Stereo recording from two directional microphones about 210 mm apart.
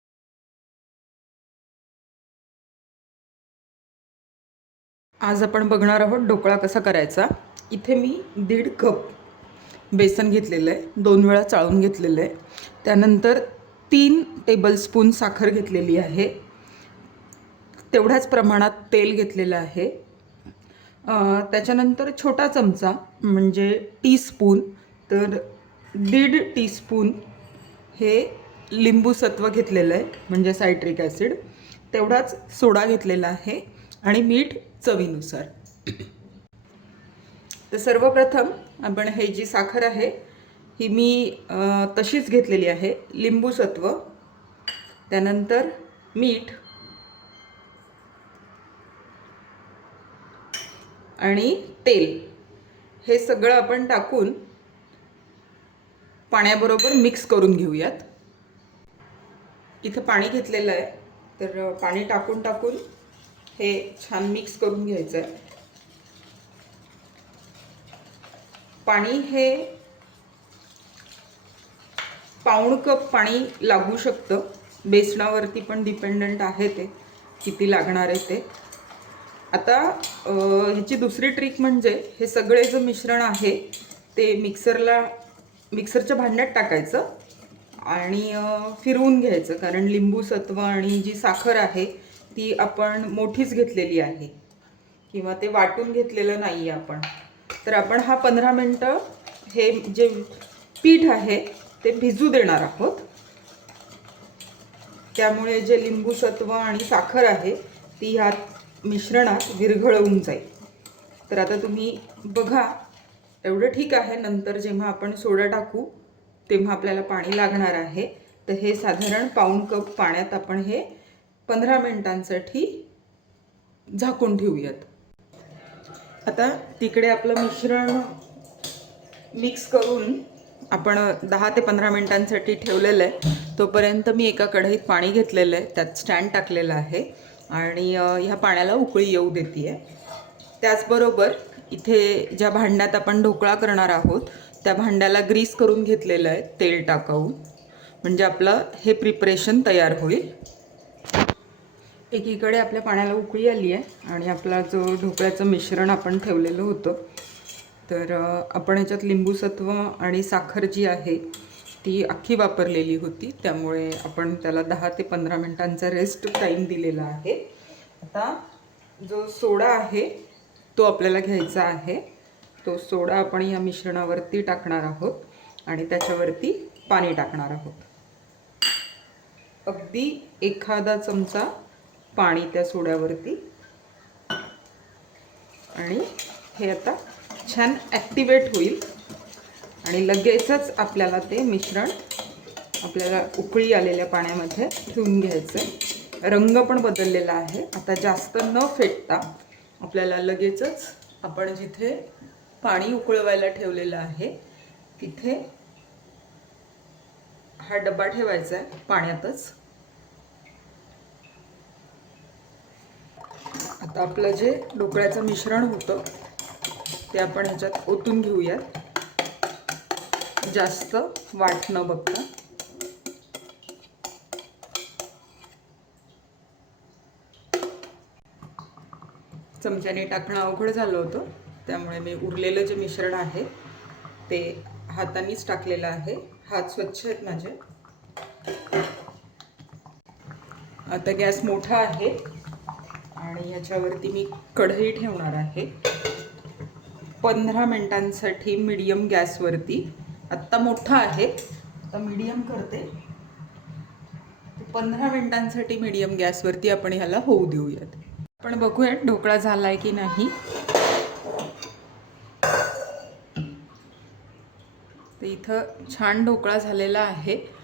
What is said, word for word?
आज आपण बघणार आहोत ढोकळा कसा करायचा। इथे मी दीड कप बेसन घेतलेलं आहे, दोन वेळा चाळून घेतलेलं आहे। त्यानंतर तीन टेबलस्पून साखर घेतलेली आहे, तेवढ्याच प्रमाणात तेल घेतलेलं आहे। त्याच्यानंतर छोटा चमचा म्हणजे टीस्पून तर दीड टीस्पून हे लिंबू सत्व घेतलेलं आहे म्हणजे सायट्रिक ॲसिड, तेवढाच सोडा घेतलेला आहे आणि मीठ चवीनुसार। तर सर्वप्रथम आपण हे जी साखर आहे ही मी तशीच घेतलेली आहे, लिंबू सत्व, त्यानंतर मीठ आणि तेल हे सगळं आपण टाकून पाण्याबरोबर मिक्स करून घेऊयात। इथं पाणी घेतलेलं आहे तर पाणी टाकून टाकून हे छान मिक्स करून घ्यायचं आहे। पाणी हे पाऊण कप पाणी लागू शकतं, बेसनावरती पण डिपेंडंट आहे ते किती लागणार आहे ते। आता ह्याची दुसरी ट्रिक म्हणजे हे सगळे जे मिश्रण आहे ते मिक्सरला मिक्सरच्या भांड्यात टाकायचं आणि फिरवून घ्यायचं, कारण लिंबू सत्व आणि जी साखर आहे ती आपण मोठीच घेतलेली आहे किंवा ते वाटून घेतलेलं नाही आहे आपण। तर आपण हा पंधरा मिनटं हे जे पीठ आहे ते भिजू देणार आहोत, त्यामुळे जे लिंबू सत्व आणि साखर आहे ती ह्या मिश्रणात विरघळवून जाईल। तर आता तुम्ही बघा एवढं ठीक आहे, नंतर जेव्हा आपण सोडा टाकू तेव्हा आपल्याला पाणी लागणार आहे। तर हे साधारण पाऊण कप पाण्यात आपण हे पंधरा मिनिटांसाठी झाकून ठेवूयात। आता तिकडे आपलं मिश्रण मिक्स करून आपण दहा ते पंधरा मिनिटांसाठी ठेवलेलं आहे, तोपर्यंत मी एका कढईत पाणी घेतलेलं आहे, त्यात स्टँड टाकलेलं आहे आणि ह्या पाण्याला उकळी येऊ देते आहे। त्याचबरोबर इथे ज्या भांड्यात आपण ढोकळा करणार आहोत त्या भांड्याला ग्रीस करून घेतलेलं आहे तेल टाकावून, म्हणजे आपलं हे प्रिपरेशन तयार होईल। एकीकडे आपल्या पाण्याला उकळी आली आहे आणि आपला जो ढोकळ्याचं मिश्रण आपण ठेवलेलं होतं तर आपण याच्यात लिंबू सत्व आणि साखर जी आहे ती अख्खी वापरलेली होती, त्यामुळे आपण त्याला दहा ते पंधरा मिनिटांचा रेस्ट टाईम दिलेला आहे। आता जो सोडा आहे तो आपल्याला घ्यायचा आहे, तो सोडा आपण या मिश्रणावरती टाकणार आहोत आणि त्याच्यावरती पाणी टाकणार आहोत। अगदी एखादा चमचा पाणी त्या सोड्यावरती आणि हे आता छान ॲक्टिवेट होईल आणि लगेचच आपल्याला ते मिश्रण आपल्याला उकळी आलेल्या पाण्यामध्ये ठेवून घ्यायचं आहे। रंग पण बदललेला आहे, आता जास्त न फेटता आपल्याला लगेचच आपण जिथे पाणी उकळवायला ठेवलेलं आहे तिथे हा डबा ठेवायचा आहे पाण्यातच। आता आपलं जे ढोकळ्याचं मिश्रण होतं ते आपण ह्याच्यात ओतून घेऊयात, जास्त वाट न बघता। चमच्याने टाकणं अवघड झालं होतं, त्यामुळे मी उरलेलं जे मिश्रण आहे ते हातानेच टाकलेलं आहे, हात स्वच्छ आहेत माझे। आता गॅस मोठा आहे आणि ह्याच्यावरती मी कढई ठेवणार आहे पंधरा मिनिटांसाठी मीडियम गॅसवरती। आत्ता मोठा आहे, आता मीडियम करते, पंधरा मिनिटांसाठी मीडियम गॅसवरती आपण ह्याला होऊ देऊयात। आपण बघूयात ढोकळा झाला आहे की नाही। तर इथं छान ढोकळा झालेला आहे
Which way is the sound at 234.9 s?
50° right (ahead or behind).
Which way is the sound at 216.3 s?
10° right (ahead or behind).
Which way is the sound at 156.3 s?
45° right (ahead or behind).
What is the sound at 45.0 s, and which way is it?
Speech, 50° right (ahead or behind).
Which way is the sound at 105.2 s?
40° right (ahead or behind).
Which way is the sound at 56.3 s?
55° right (ahead or behind).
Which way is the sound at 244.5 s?
40° right (ahead or behind).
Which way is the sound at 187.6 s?
45° right (ahead or behind).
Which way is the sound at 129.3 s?
15° right (ahead or behind).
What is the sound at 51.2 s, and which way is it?
A woman's voice, 50° right (ahead or behind).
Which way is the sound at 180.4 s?
45° right (ahead or behind).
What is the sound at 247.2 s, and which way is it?
A woman's voice, 30° right (ahead or behind).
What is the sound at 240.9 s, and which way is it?
A woman's voice, 50° right (ahead or behind).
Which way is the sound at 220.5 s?
55° right (ahead or behind).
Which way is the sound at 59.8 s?
55° right (ahead or behind).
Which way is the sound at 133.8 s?
55° right (ahead or behind).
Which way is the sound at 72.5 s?
45° right (ahead or behind).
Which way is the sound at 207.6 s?
55° right (ahead or behind).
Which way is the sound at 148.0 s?
55° right (ahead or behind).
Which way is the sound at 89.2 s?
45° right (ahead or behind).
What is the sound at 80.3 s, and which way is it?
Speech, 45° right (ahead or behind).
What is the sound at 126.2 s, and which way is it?
A woman's voice, 55° right (ahead or behind).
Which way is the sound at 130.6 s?
50° right (ahead or behind).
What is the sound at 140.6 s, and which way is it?
Speech, 50° right (ahead or behind).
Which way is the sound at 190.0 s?
45° right (ahead or behind).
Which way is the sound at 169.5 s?
45° right (ahead or behind).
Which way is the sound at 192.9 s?
40° right (ahead or behind).